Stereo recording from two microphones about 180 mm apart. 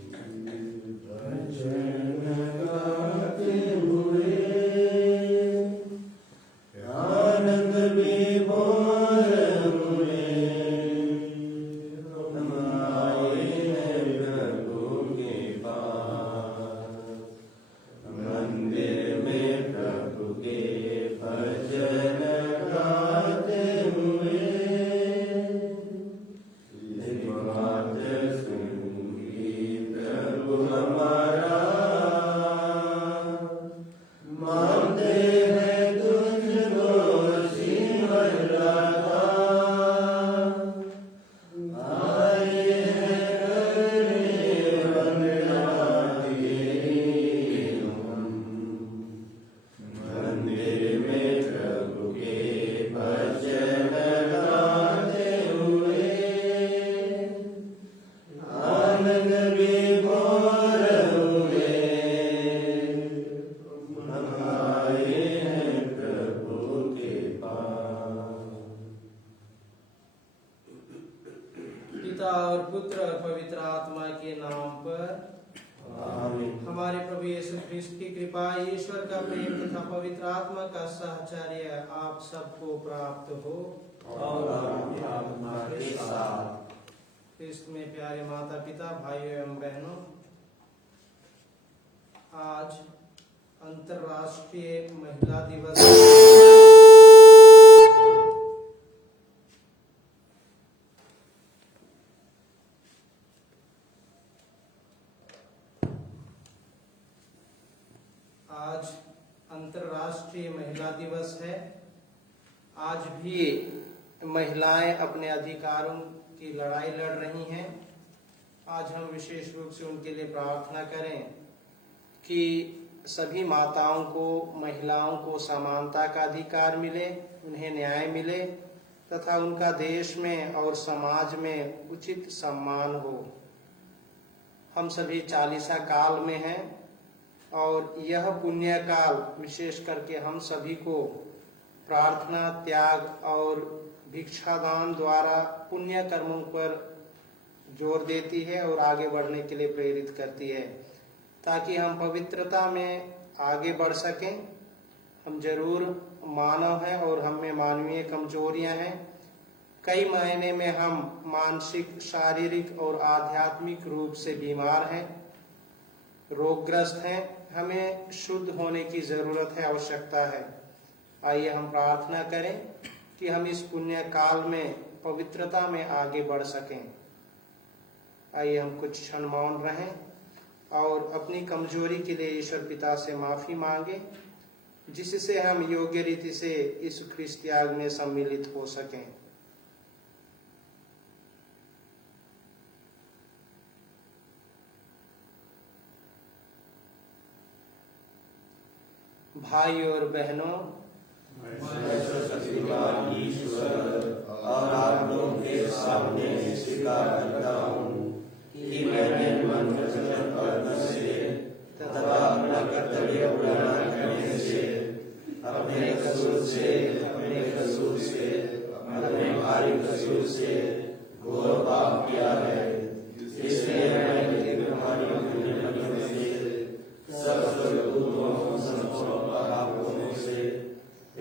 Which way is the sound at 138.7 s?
60° right (ahead or behind).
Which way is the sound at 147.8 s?
55° right (ahead or behind).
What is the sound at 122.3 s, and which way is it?
Speech, 60° right (ahead or behind).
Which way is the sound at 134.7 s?
60° right (ahead or behind).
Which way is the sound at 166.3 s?
55° right (ahead or behind).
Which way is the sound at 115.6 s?
55° right (ahead or behind).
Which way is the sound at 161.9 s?
60° right (ahead or behind).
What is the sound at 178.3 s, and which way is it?
A man's voice, 60° right (ahead or behind).